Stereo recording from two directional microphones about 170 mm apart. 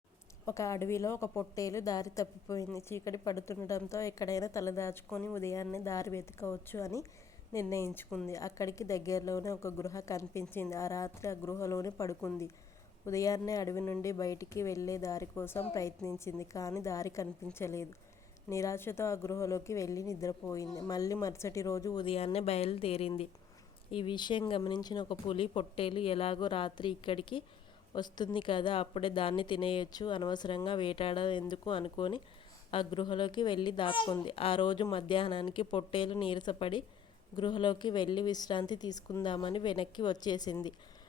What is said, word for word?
ఒక అడవిలో ఒక పొట్టేలు దారి తప్పిపోయింది. చీకటి పడుతుండటంతో ఎక్కడైనా తలదాచుకొని ఉదయాన్నే దారి వెతకవచ్చు అని నిర్ణయించుకుంది. అక్కడికి దగ్గరలోనే ఒక గృహ కనిపించింది. ఆ రాత్రి ఆ గృహలోనే పడుకుంది. ఉదయాన్నే అడవి నుండి బయటికి వెళ్ళే దారి కోసం ప్రయత్నించింది. కానీ దారి కనిపించలేదు. నిరాశతో ఆ గృహలోకి వెళ్ళి నిద్రపోయింది. మళ్ళీ మరుసటి రోజు ఉదయాన్నే బయలుదేరింది. ఈ విషయం గమనించిన ఒక పులి, పొట్టేలు ఎలాగో రాత్రి ఇక్కడికి వస్తుంది కదా, అప్పుడే దాన్ని తినేయొచ్చు, అనవసరంగా వేటాడడం ఎందుకు అనుకొని ఆ గృహలోకి వెళ్ళి దాక్కుంది. ఆ రోజు మధ్యాహ్నానికి పొట్టేలు నీరసపడి గృహలోకి వెళ్ళి విశ్రాంతి తీసుకుందామని వెనక్కి వచ్చేసింది.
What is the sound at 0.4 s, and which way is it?
A woman's voice, 15° left (ahead or behind).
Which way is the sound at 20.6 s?
20° left (ahead or behind).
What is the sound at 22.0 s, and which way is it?
A woman's voice, 30° left (ahead or behind).